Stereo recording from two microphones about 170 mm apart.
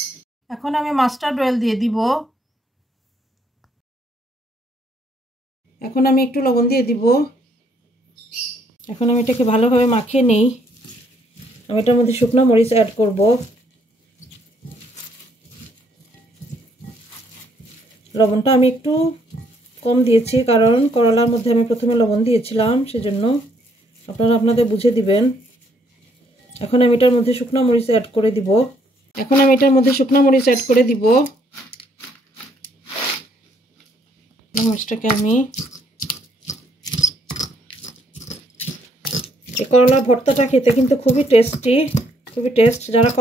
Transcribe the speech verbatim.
এখন আমি mustard oil দিয়ে দিব। এখন আমি একটু লবণ দিয়ে দিব। এখন আমি এটাকে ভালোভাবে মাখিয়ে নেই। আমি এটার মধ্যে শুকনো মরিচ অ্যাড করব, লবণটা আমি একটু কম দিয়েছি কারণ করলার মধ্যে আমি প্রথমে লবণ দিয়েছিলাম, সেজন্য আপনারা আপনাদের বুঝে দিবেন। এখন আমি এটার মধ্যে শুকনো মরিচ অ্যাড করে দিব। এখন আমি এটার মধ্যে শুকনো মরিচ অ্যাড করে দিব। মরিচটাকে আমি এই করলা ভর্তাটা খেতে কিন্তু খুবই টেস্টি, খুবই টেস্ট। যারা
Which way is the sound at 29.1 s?
55° left (ahead or behind).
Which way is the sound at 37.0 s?
45° left (ahead or behind).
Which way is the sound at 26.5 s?
35° left (ahead or behind).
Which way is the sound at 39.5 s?
45° left (ahead or behind).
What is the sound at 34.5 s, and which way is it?
Speech, 50° left (ahead or behind).